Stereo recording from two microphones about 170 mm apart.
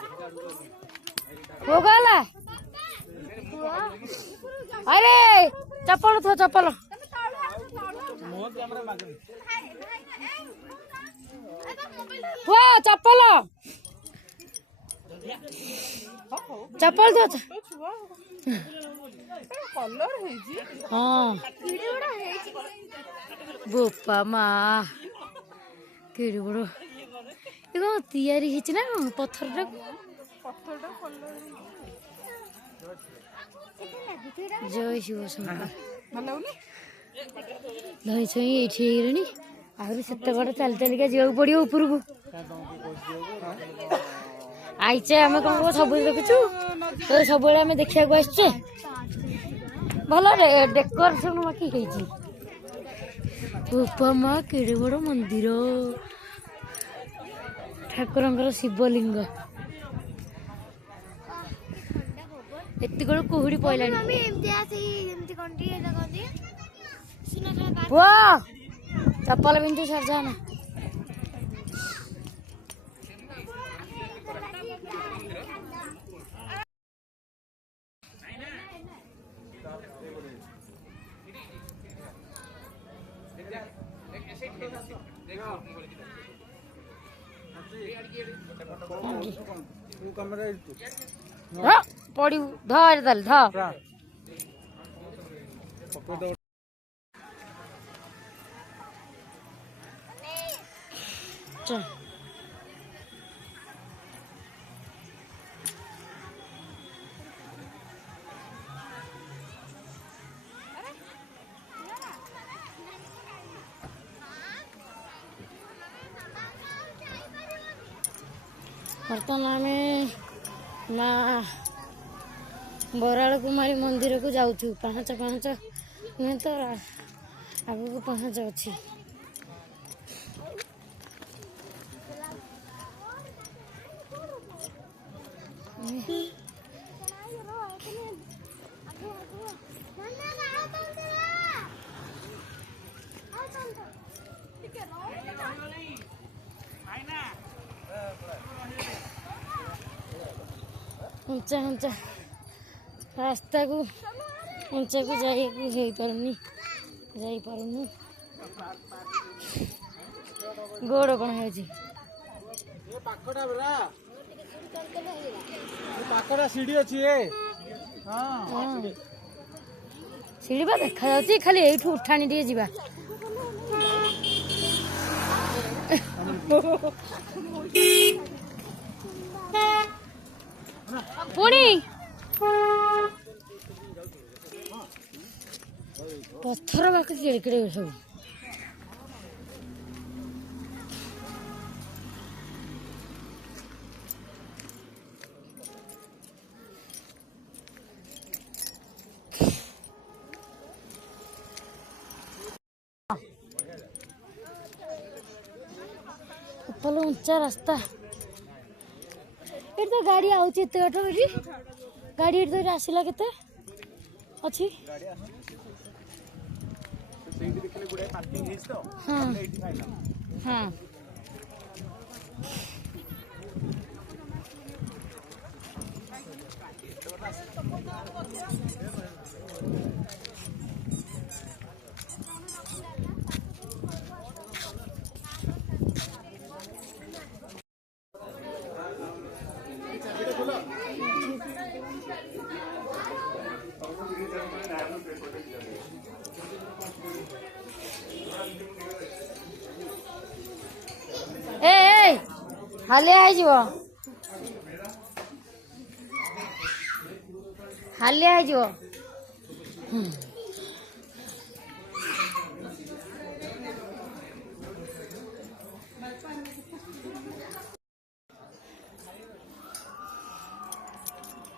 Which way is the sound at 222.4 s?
45° right (ahead or behind).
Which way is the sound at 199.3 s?
45° right (ahead or behind).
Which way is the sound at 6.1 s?
10° right (ahead or behind).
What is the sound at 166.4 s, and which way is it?
Speech, 45° right (ahead or behind).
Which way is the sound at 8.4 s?
35° right (ahead or behind).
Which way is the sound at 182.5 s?
20° left (ahead or behind).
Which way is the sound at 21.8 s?
5° left (ahead or behind).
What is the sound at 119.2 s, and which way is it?
Speech, 35° right (ahead or behind).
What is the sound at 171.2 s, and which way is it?
Speech, 55° right (ahead or behind).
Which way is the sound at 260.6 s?
30° right (ahead or behind).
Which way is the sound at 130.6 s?
75° left (ahead or behind).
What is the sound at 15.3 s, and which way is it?
A child's voice, 40° right (ahead or behind).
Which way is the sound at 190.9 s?
15° right (ahead or behind).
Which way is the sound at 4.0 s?
20° right (ahead or behind).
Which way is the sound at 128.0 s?
50° right (ahead or behind).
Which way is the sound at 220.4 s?
55° right (ahead or behind).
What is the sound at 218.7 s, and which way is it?
Speech, 20° right (ahead or behind).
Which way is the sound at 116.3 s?
15° left (ahead or behind).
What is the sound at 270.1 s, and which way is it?
Emergency vehicle, 50° right (ahead or behind).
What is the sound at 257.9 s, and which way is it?
A woman's voice, 20° right (ahead or behind).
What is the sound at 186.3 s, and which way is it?
Speech, 50° right (ahead or behind).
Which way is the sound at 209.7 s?
40° right (ahead or behind).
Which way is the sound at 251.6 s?
35° right (ahead or behind).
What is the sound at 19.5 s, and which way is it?
A child's voice, 20° right (ahead or behind).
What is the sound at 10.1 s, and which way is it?
Children playing, 15° right (ahead or behind).